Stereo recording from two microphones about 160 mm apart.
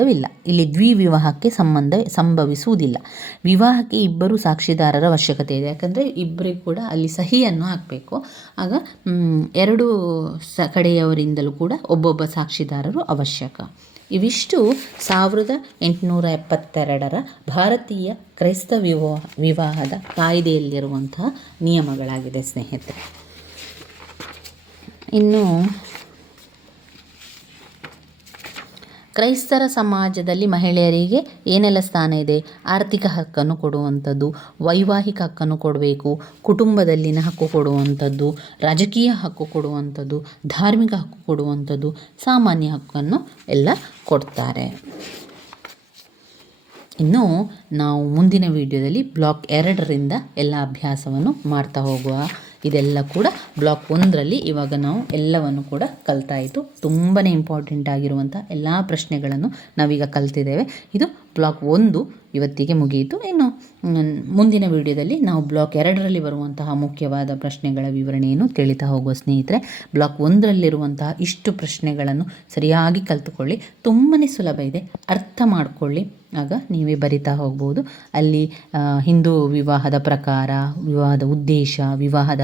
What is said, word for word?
ಇಲ್ಲ. ಇಲ್ಲಿ ದ್ವಿವಿವಾಹಕ್ಕೆ ಸಂಬಂಧ ಸಂಭವಿಸುವುದಿಲ್ಲ. ವಿವಾಹಕ್ಕೆ ಇಬ್ಬರು ಸಾಕ್ಷಿದಾರರ ಅವಶ್ಯಕತೆ ಇದೆ. ಯಾಕಂದರೆ ಇಬ್ಬರಿಗೂ ಕೂಡ ಅಲ್ಲಿ ಸಹಿಯನ್ನು ಹಾಕಬೇಕು. ಆಗ ಎರಡು ಸ ಕಡೆಯವರಿಂದಲೂ ಕೂಡ ಒಬ್ಬೊಬ್ಬ ಸಾಕ್ಷಿದಾರರು ಅವಶ್ಯಕ. ಇವಿಷ್ಟು ಸಾವಿರದ ಎಂಟುನೂರ ಎಪ್ಪತ್ತೆರಡರ ಭಾರತೀಯ ಕ್ರೈಸ್ತ ವಿವಾಹ ವಿವಾಹದ ಕಾಯ್ದೆಯಲ್ಲಿರುವಂತಹ ನಿಯಮಗಳಾಗಿದೆ ಸ್ನೇಹಿತರೆ. ಇನ್ನು ಕ್ರೈಸ್ತರ ಸಮಾಜದಲ್ಲಿ ಮಹಿಳೆಯರಿಗೆ ಏನೆಲ್ಲ ಸ್ಥಾನ ಇದೆ? ಆರ್ಥಿಕ ಹಕ್ಕನ್ನು ಕೊಡುವಂಥದ್ದು, ವೈವಾಹಿಕ ಹಕ್ಕನ್ನು ಕೊಡಬೇಕು, ಕುಟುಂಬದಲ್ಲಿನ ಹಕ್ಕು ಕೊಡುವಂಥದ್ದು, ರಾಜಕೀಯ ಹಕ್ಕು ಕೊಡುವಂಥದ್ದು, ಧಾರ್ಮಿಕ ಹಕ್ಕು ಕೊಡುವಂಥದ್ದು, ಸಾಮಾನ್ಯ ಹಕ್ಕನ್ನು ಎಲ್ಲ ಕೊಡ್ತಾರೆ. ಇನ್ನು ನಾವು ಮುಂದಿನ ವಿಡಿಯೋದಲ್ಲಿ ಬ್ಲಾಕ್ ಎರಡರಿಂದ ಎಲ್ಲ ಅಭ್ಯಾಸವನ್ನು ಮಾಡ್ತಾ ಹೋಗುವ. ಇದೆಲ್ಲ ಕೂಡ ಬ್ಲಾಕ್ ಒಂದರಲ್ಲಿ ಇವಾಗ ನಾವು ಎಲ್ಲವನ್ನು ಕೂಡ ಕಲ್ತಾಯಿತು. ತುಂಬಾ ಇಂಪಾರ್ಟೆಂಟ್ ಆಗಿರುವಂಥ ಎಲ್ಲ ಪ್ರಶ್ನೆಗಳನ್ನು ನಾವೀಗ ಕಲ್ತಿದ್ದೇವೆ. ಇದು ಬ್ಲಾಕ್ ಒಂದು ಇವತ್ತಿಗೆ ಮುಗಿಯಿತು. ಇನ್ನು ಮುಂದಿನ ವಿಡಿಯೋದಲ್ಲಿ ನಾವು ಬ್ಲಾಕ್ ಎರಡರಲ್ಲಿ ಬರುವಂತಹ ಮುಖ್ಯವಾದ ಪ್ರಶ್ನೆಗಳ ವಿವರಣೆಯನ್ನು ತಿಳಿತಾ ಹೋಗುವ ಸ್ನೇಹಿತರೆ. ಬ್ಲಾಕ್ ಒಂದರಲ್ಲಿರುವಂತಹ ಇಷ್ಟು ಪ್ರಶ್ನೆಗಳನ್ನು ಸರಿಯಾಗಿ ಕಲ್ತುಕೊಳ್ಳಿ. ತುಂಬಾ ಸುಲಭ ಇದೆ, ಅರ್ಥ ಮಾಡಿಕೊಳ್ಳಿ, ಆಗ ನೀವೇ ಬರಿತಾ ಹೋಗ್ಬೋದು. ಅಲ್ಲಿ ಹಿಂದೂ ವಿವಾಹದ ಪ್ರಕಾರ, ವಿವಾಹದ ಉದ್ದೇಶ, ವಿವಾಹದ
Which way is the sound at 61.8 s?
25° right (ahead or behind).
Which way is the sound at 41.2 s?
30° right (ahead or behind).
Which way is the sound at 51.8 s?
5° right (ahead or behind).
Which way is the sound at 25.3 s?
25° right (ahead or behind).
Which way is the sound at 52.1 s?
25° right (ahead or behind).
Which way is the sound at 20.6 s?
35° right (ahead or behind).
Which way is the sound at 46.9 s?
30° right (ahead or behind).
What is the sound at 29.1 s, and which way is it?
A woman's voice, 25° right (ahead or behind).